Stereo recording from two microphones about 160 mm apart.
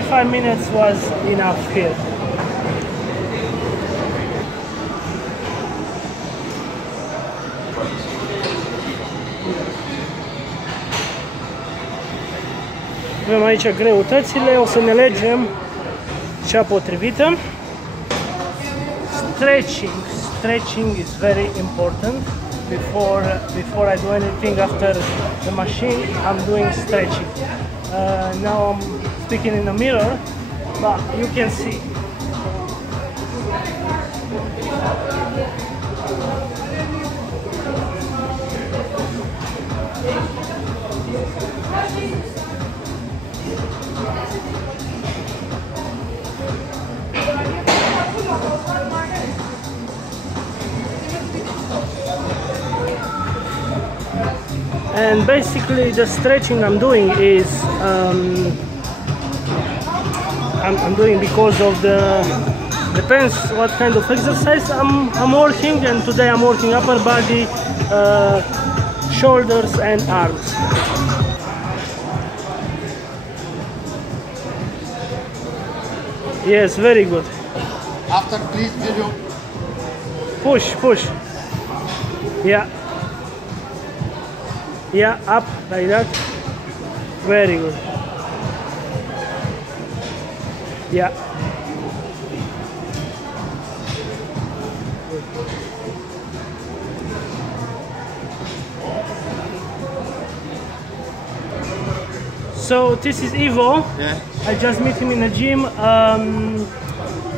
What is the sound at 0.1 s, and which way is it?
Speech, 10° right (ahead or behind).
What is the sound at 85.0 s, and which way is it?
Speech, 15° right (ahead or behind).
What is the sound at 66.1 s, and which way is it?
Speech, 15° right (ahead or behind).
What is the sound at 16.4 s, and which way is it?
Speech, 15° right (ahead or behind).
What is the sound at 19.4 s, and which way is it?
Speech, centre (ahead or behind).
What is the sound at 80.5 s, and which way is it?
Speech, 10° right (ahead or behind).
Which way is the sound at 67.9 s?
20° right (ahead or behind).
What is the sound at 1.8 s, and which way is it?
Speech, centre (ahead or behind).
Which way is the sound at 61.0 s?
15° right (ahead or behind).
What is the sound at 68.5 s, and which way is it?
Music, 40° right (ahead or behind).